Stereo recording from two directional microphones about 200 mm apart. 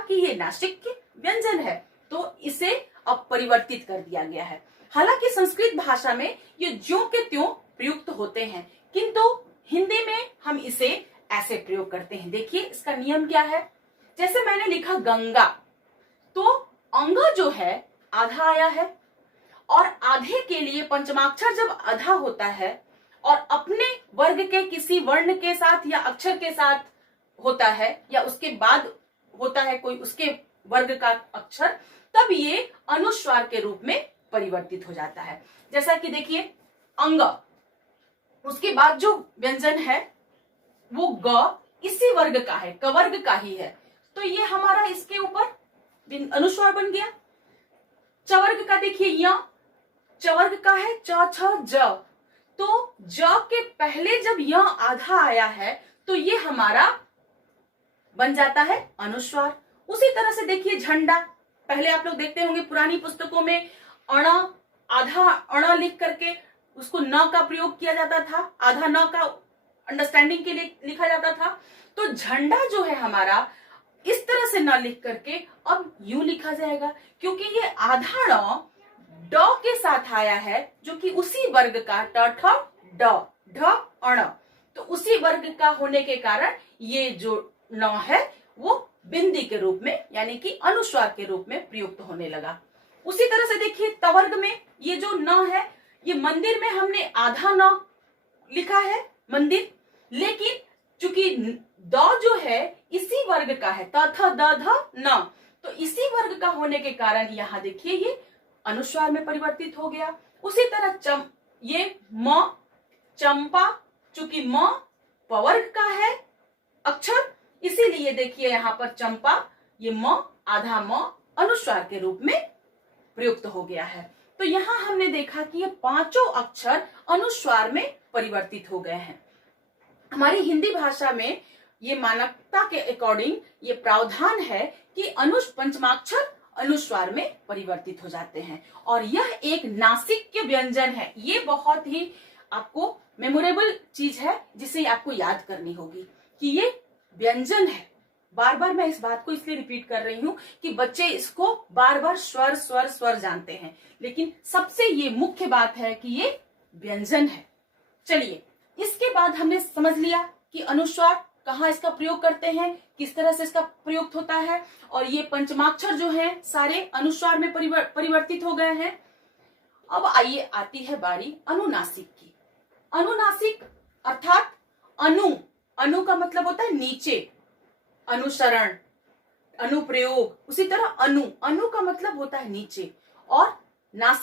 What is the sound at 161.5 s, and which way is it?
A woman's voice, 25° left (ahead or behind).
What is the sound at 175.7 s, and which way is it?
A woman's voice, 15° left (ahead or behind).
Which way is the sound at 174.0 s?
20° left (ahead or behind).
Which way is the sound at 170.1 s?
20° left (ahead or behind).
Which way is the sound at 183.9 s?
15° left (ahead or behind).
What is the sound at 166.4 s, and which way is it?
A woman's voice, 20° left (ahead or behind).